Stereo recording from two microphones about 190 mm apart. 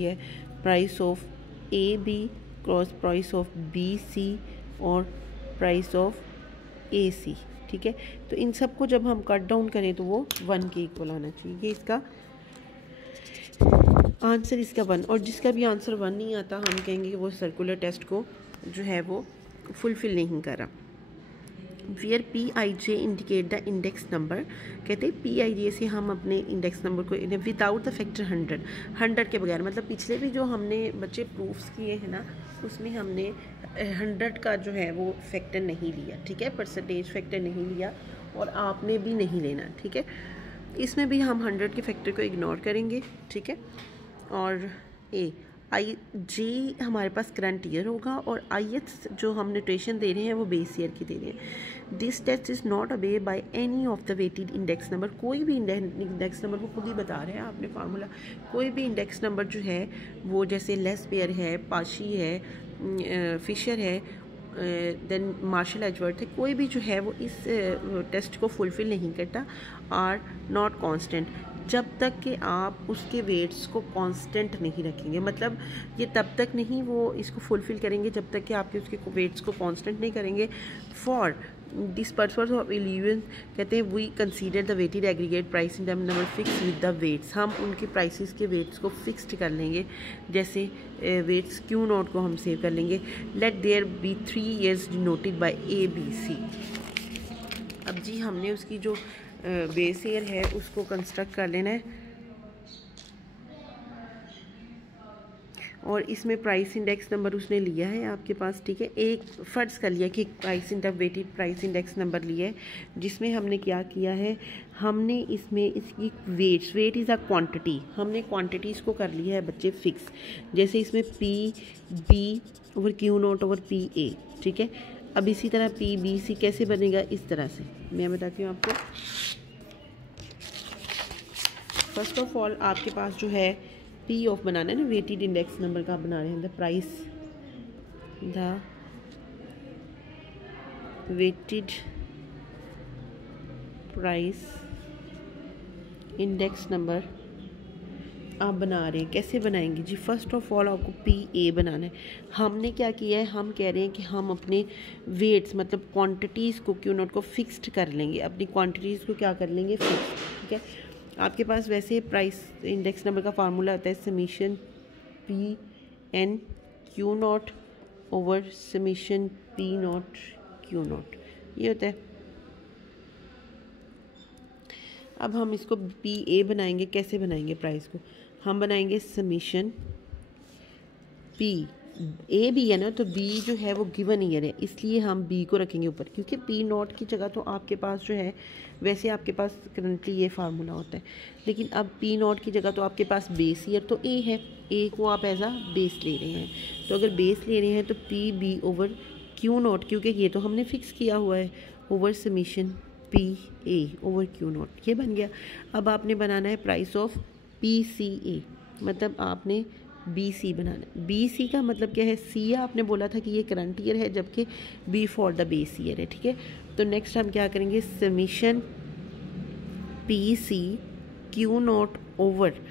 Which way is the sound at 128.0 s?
20° left (ahead or behind).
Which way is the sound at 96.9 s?
45° left (ahead or behind).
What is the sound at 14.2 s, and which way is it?
A woman's voice, 35° left (ahead or behind).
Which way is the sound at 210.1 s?
35° left (ahead or behind).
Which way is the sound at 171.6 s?
30° left (ahead or behind).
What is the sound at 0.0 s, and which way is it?
A woman's voice, 35° left (ahead or behind).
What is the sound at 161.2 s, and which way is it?
A woman's voice, 40° left (ahead or behind).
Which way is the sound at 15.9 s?
5° left (ahead or behind).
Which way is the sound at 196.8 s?
35° left (ahead or behind).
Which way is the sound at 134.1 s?
25° left (ahead or behind).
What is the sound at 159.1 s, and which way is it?
A woman's voice, 50° left (ahead or behind).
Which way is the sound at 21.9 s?
10° left (ahead or behind).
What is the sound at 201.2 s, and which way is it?
A woman's voice, 40° left (ahead or behind).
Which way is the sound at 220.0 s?
40° left (ahead or behind).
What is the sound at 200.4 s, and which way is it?
A woman's voice, 25° left (ahead or behind).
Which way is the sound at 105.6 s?
15° left (ahead or behind).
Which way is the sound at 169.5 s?
45° left (ahead or behind).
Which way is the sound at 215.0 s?
40° left (ahead or behind).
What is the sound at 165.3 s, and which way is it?
A woman's voice, 50° left (ahead or behind).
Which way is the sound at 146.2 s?
25° left (ahead or behind).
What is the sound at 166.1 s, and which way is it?
A woman's voice, 35° left (ahead or behind).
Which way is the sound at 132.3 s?
30° left (ahead or behind).